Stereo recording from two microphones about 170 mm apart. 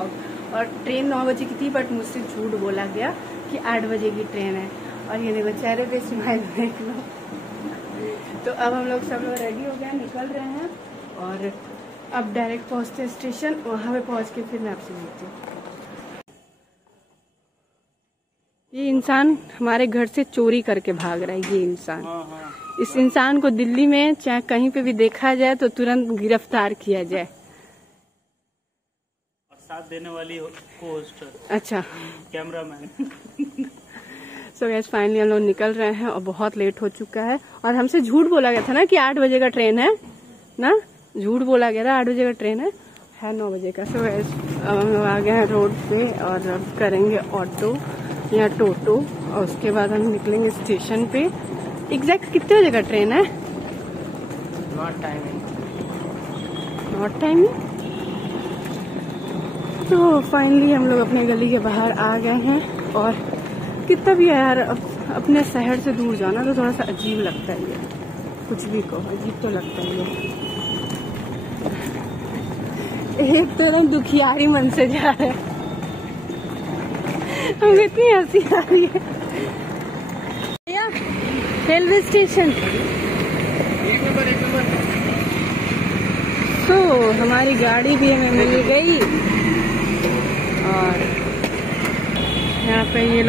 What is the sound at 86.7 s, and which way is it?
A woman's voice, 15° left (ahead or behind).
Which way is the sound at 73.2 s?
20° left (ahead or behind).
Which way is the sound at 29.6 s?
15° right (ahead or behind).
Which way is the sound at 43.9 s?
Centre (ahead or behind).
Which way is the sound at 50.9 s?
5° left (ahead or behind).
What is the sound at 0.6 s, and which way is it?
Speech, centre (ahead or behind).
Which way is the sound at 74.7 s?
Centre (ahead or behind).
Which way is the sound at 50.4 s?
20° left (ahead or behind).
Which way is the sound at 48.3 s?
Centre (ahead or behind).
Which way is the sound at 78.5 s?
15° left (ahead or behind).